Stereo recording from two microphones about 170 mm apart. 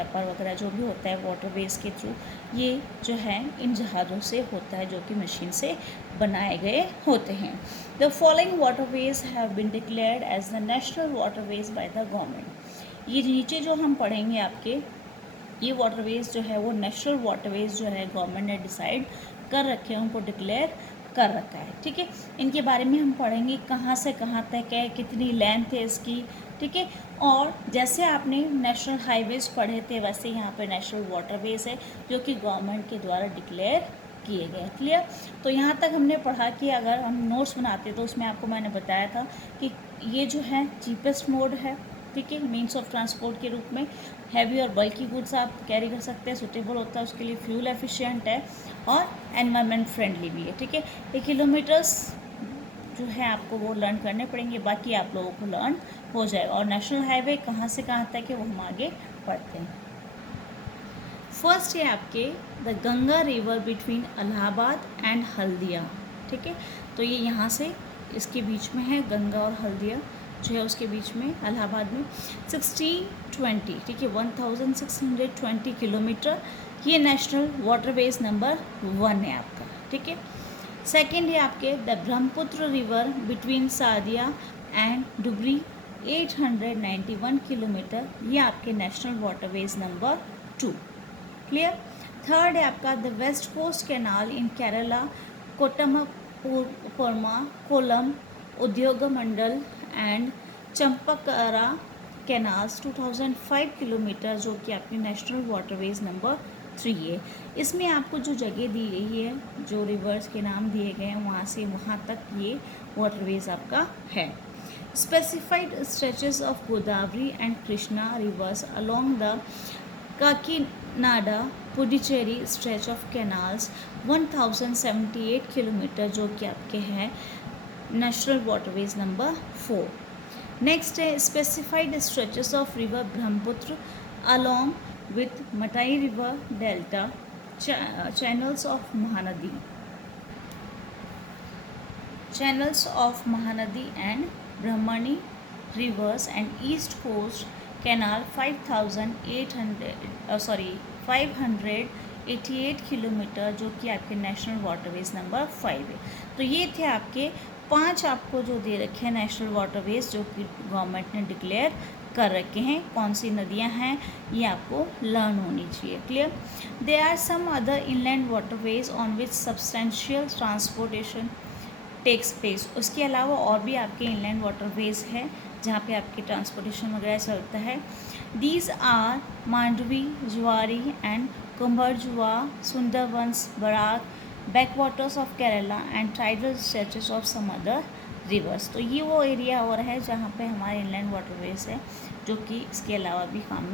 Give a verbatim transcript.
व्यापार वगैरह जो भी होता है वाटरवेज के थ्रू, ये जो है इन जहाज़ों से होता है जो कि मशीन से बनाए गए होते हैं। The following waterways have been declared as the national waterways by the government. ये नीचे जो हम पढ़ेंगे आपके, ये वाटरवेज जो है वो नेशनल वाटरवेज जो है गवर्नमेंट ने डिसाइड कर रखे हैं, उनको डिक्लेयर कर रखा है। ठीक है, इनके बारे में हम पढ़ेंगे कहाँ से कहाँ तक है, कितनी लेंथ है इसकी। ठीक है, और जैसे आपने नेशनल हाईवेज पढ़े थे वैसे यहाँ पे नेशनल वाटरवेज है जो कि गवर्नमेंट के द्वारा डिक्लेयर किए गए। क्लियर? तो यहाँ तक हमने पढ़ा कि अगर हम नोट्स बनाते तो उसमें आपको मैंने बताया था कि ये जो है चीपेस्ट मोड है, ठीक है, मीन्स ऑफ ट्रांसपोर्ट के रूप में। हैवी और बल्की गुड्स आप कैरी कर सकते हैं, सूटेबल होता है उसके लिए, फ्यूल एफिशिएंट है और एनवायरनमेंट फ्रेंडली भी है। ठीक है, ये किलोमीटर्स जो है आपको वो लर्न करने पड़ेंगे, बाकी आप लोगों को लर्न हो जाए। और नेशनल हाईवे कहाँ से कहाँ तक है वो हम आगे पढ़ते हैं। फर्स्ट है आपके the Ganga river between Allahabad and Haldia. ठीक है, तो ये यहाँ से इसके बीच में है, गंगा और हल्दिया जो है उसके बीच में इलाहाबाद में सिक्सटीन ट्वेंटी, ठीक है, one thousand six hundred twenty kilometre. ये नेशनल वाटरवेज नंबर वन है आपका। ठीक है, सेकेंड है आपके the Brahmaputra river between Sadia and Dhubri eight hundred ninety one kilometre. ये आपके national waterways number two. Clear? Third है आपका the west coast canal in Kerala कोट्टमपुरमा kolam उद्योगमंडल and चंपकरा canals two thousand five kilometre, जो कि आपकी नेशनल वाटरवेज नंबर थ्री है। इसमें आपको जो जगह दी गई है, जो रिवर्स के नाम दिए गए हैं, वहाँ से वहाँ तक ये वाटरवेज आपका है। Specified stretches of Godavari and Krishna reverse along the Kakinada Puducherry stretch of canals one thousand seventy eight kilometre, जो कि आपके हैं national waterways number four. Next है specified stretches of river Brahmaputra along with Matai river delta channels of Mahanadi channels of Mahanadi and Brahmani reverse and east coast canal five thousand eight hundred sorry five hundred eighty eight kilometre, जो कि आपके national waterways number five है। तो ये थे आपके पांच आपको जो दे रखे हैं नेशनल वाटरवेज जो कि गवर्नमेंट ने डिक्लेयर कर रखे हैं। कौन सी नदियां हैं ये आपको लर्न होनी चाहिए। Clear? There are some other inland waterways on which substantial transportation takes place. उसके अलावा और भी आपके इनलैंड वाटरवेज है जहाँ पे आपके ट्रांसपोर्टेशन वगैरह चलता है। दीज आर मांडवी, ज्वारी and कुंभरजुआ, Sundarbans, Barack, backwaters of Kerala and tidal stretches of some other rivers. तो ये वो एरिया और है जहाँ पे हमारे इनलैंड वाटरवेज है जो कि इसके अलावा भी काम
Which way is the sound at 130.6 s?
45° left (ahead or behind).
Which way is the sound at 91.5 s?
45° left (ahead or behind).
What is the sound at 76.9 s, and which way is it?
A woman's voice, 40° left (ahead or behind).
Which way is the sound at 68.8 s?
50° left (ahead or behind).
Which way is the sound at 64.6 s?
50° left (ahead or behind).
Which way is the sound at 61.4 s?
45° left (ahead or behind).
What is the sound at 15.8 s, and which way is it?
A woman's voice, 45° left (ahead or behind).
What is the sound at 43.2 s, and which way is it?
A woman's voice, 40° left (ahead or behind).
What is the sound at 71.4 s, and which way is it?
A woman's voice, 55° left (ahead or behind).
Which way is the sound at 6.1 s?
50° left (ahead or behind).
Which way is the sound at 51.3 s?
40° left (ahead or behind).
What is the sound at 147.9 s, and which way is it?
A woman's voice, 45° left (ahead or behind).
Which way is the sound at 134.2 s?
50° left (ahead or behind).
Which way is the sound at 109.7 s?
50° left (ahead or behind).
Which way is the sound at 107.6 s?
40° left (ahead or behind).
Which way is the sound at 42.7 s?
40° left (ahead or behind).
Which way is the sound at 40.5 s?
40° left (ahead or behind).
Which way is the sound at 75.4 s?
50° left (ahead or behind).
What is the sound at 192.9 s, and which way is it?
A woman's voice, 45° left (ahead or behind).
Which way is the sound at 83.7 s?
50° left (ahead or behind).